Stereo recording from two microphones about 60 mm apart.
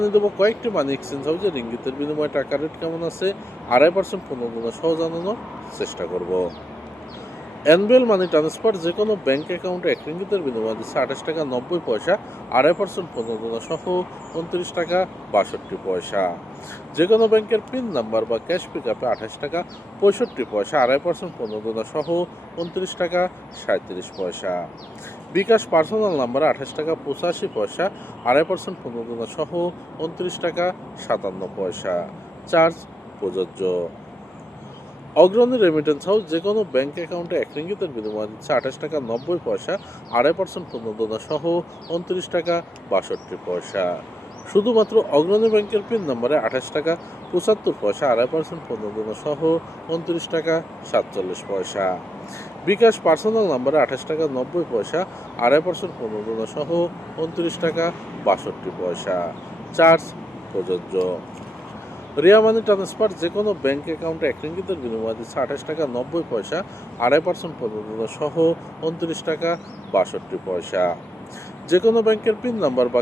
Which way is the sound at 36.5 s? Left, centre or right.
Left.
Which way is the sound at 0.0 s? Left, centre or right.
Left.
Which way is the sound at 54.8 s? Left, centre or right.
Left.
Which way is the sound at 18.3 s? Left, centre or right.
Left.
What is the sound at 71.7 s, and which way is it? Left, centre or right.
Speech, left.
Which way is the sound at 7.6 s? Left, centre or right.
Left.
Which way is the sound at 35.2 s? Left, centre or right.
Left.